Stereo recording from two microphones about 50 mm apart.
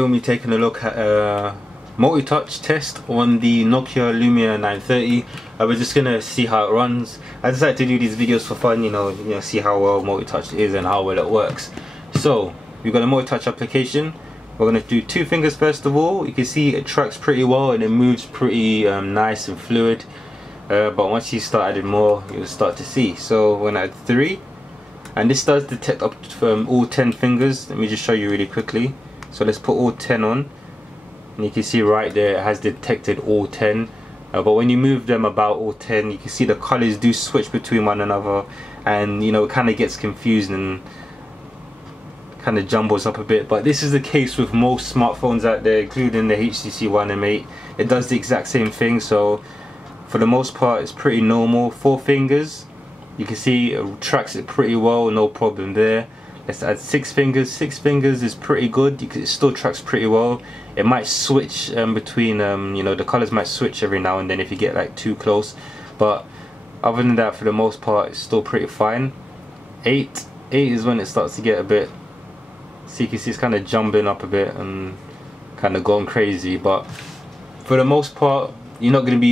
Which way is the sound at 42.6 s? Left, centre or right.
Centre.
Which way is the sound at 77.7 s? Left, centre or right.
Centre.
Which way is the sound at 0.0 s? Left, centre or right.
Centre.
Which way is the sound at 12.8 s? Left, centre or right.
Centre.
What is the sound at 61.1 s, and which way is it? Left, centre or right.
Speech, centre.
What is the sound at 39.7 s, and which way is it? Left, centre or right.
Speech, centre.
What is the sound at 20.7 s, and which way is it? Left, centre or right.
Speech, centre.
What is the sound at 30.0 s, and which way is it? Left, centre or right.
Speech, right.